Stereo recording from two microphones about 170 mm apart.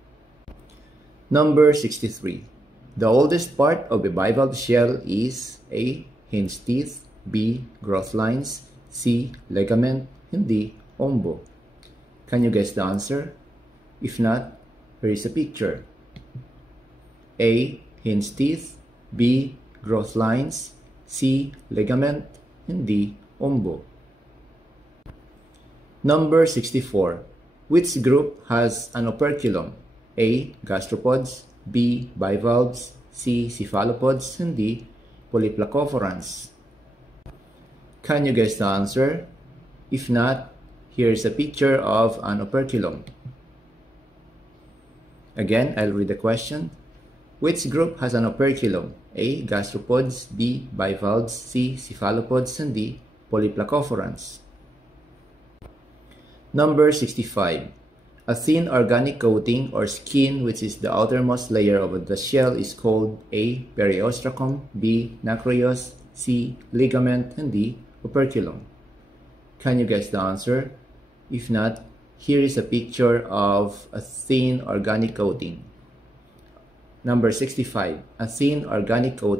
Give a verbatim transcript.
Number sixty-three. The oldest part of a bivalve shell is A. Hinge teeth, B. Growth lines, C. Ligament, and D. Ombo. Can you guess the answer? If not, here is a picture. A. Hinge teeth, B. Growth lines, C. Ligament, and D. Ombo. Number sixty-four. Which group has an operculum? A. Gastropods, B. Bivalves, C. Cephalopods, and D. Polyplacophorans. Can you guess the answer? If not, here is a picture of an operculum. Again, I'll read the question. Which group has an operculum? A. Gastropods, B. Bivalves, C. Cephalopods, and D. Polyplacophorans. Number sixty-five. A thin organic coating or skin which is the outermost layer of the shell is called A. Periostracum, B. Nacreous, C. Ligament, and D. Operculum. Can you guess the answer? If not, here is a picture of a thin organic coating. Number sixty-five. A thin organic coating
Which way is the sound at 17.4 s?
15° right (ahead or behind).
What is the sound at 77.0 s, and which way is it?
Speech, 15° right (ahead or behind).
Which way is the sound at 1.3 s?
20° right (ahead or behind).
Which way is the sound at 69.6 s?
20° right (ahead or behind).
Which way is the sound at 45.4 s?
10° right (ahead or behind).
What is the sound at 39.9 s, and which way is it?
Speech, 20° right (ahead or behind).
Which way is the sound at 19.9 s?
15° right (ahead or behind).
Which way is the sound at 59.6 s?
20° right (ahead or behind).